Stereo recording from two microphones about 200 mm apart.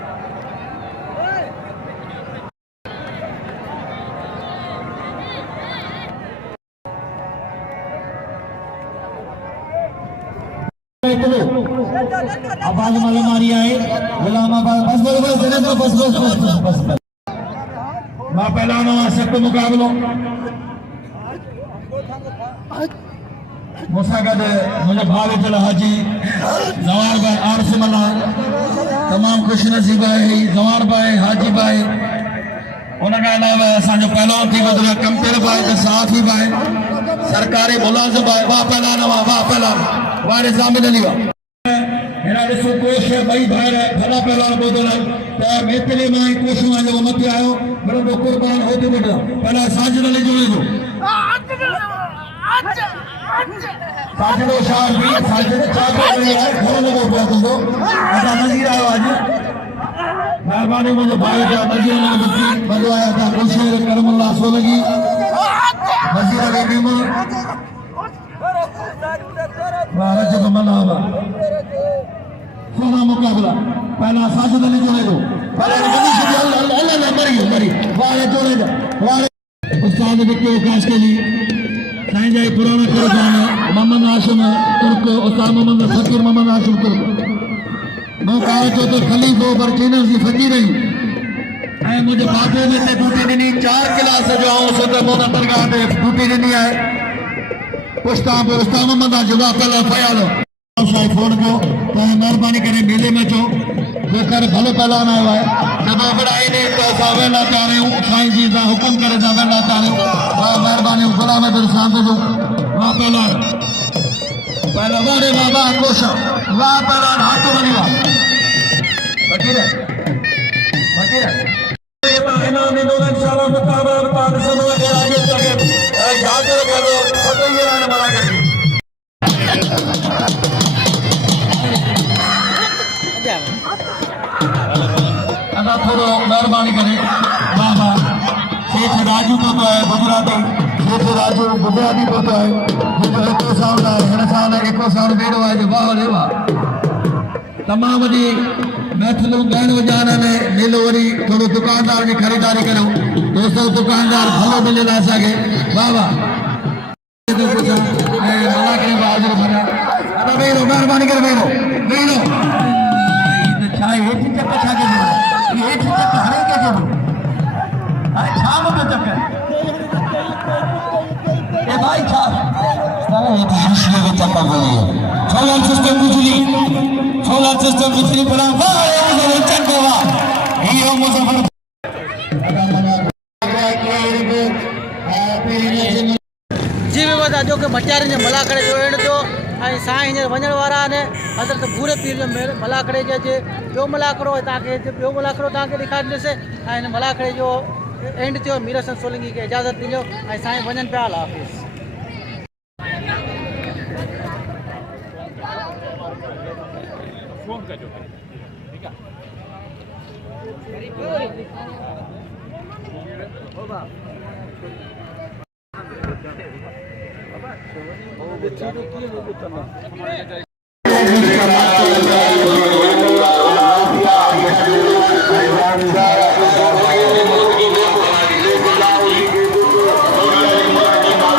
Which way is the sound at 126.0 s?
5° left (ahead or behind).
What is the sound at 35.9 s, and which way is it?
A man's voice, 55° right (ahead or behind).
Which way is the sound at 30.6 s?
30° right (ahead or behind).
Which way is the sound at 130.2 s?
25° right (ahead or behind).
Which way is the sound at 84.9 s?
25° right (ahead or behind).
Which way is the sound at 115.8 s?
20° right (ahead or behind).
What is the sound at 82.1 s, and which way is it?
A man's voice, 35° right (ahead or behind).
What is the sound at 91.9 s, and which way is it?
A man's voice, 35° right (ahead or behind).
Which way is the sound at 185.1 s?
45° right (ahead or behind).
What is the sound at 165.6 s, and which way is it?
Music, 40° right (ahead or behind).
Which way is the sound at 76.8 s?
25° right (ahead or behind).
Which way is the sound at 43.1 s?
55° left (ahead or behind).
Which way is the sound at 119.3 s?
55° left (ahead or behind).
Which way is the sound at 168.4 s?
40° right (ahead or behind).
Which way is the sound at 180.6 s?
40° right (ahead or behind).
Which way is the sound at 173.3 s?
35° right (ahead or behind).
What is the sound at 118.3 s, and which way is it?
Music, 45° right (ahead or behind).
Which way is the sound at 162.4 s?
10° left (ahead or behind).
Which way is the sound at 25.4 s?
35° right (ahead or behind).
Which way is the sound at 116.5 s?
15° right (ahead or behind).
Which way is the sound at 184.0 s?
45° right (ahead or behind).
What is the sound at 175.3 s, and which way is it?
A man's voice, 30° right (ahead or behind).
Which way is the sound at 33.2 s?
45° right (ahead or behind).